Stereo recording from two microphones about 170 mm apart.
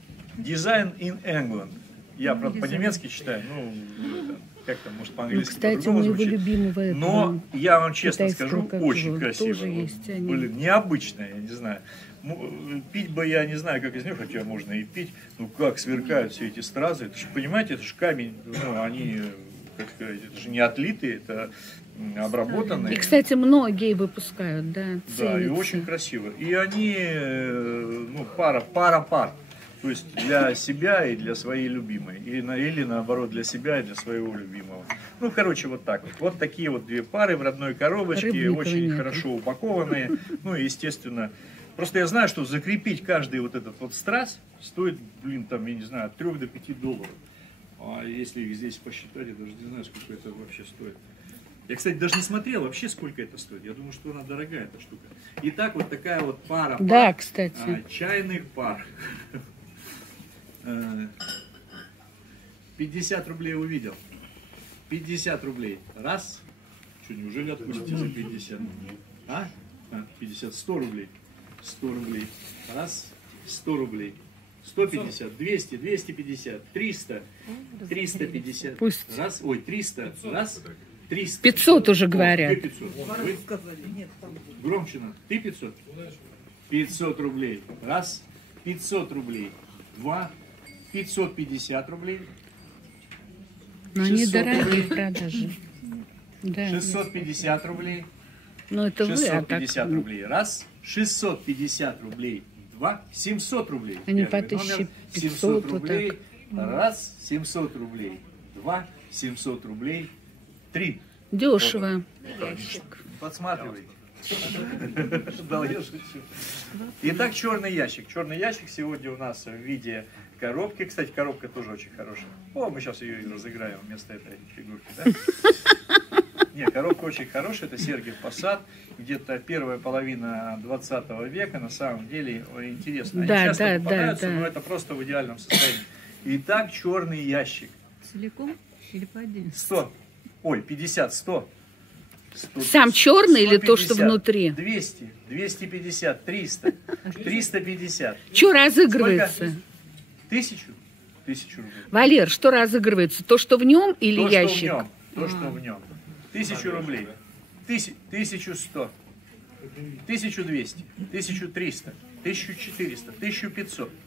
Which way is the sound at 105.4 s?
15° right (ahead or behind).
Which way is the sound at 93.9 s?
25° right (ahead or behind).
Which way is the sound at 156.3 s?
Centre (ahead or behind).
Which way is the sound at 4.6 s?
Centre (ahead or behind).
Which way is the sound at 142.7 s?
5° left (ahead or behind).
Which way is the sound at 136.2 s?
10° left (ahead or behind).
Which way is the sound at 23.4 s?
Centre (ahead or behind).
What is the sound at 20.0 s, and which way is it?
Speech, centre (ahead or behind).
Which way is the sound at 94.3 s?
5° right (ahead or behind).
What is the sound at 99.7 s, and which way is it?
Speech, 10° right (ahead or behind).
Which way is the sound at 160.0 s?
Centre (ahead or behind).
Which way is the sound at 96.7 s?
25° right (ahead or behind).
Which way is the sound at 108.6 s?
25° right (ahead or behind).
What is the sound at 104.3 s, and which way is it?
Speech, 5° right (ahead or behind).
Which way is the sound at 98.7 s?
10° left (ahead or behind).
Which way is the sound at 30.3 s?
10° left (ahead or behind).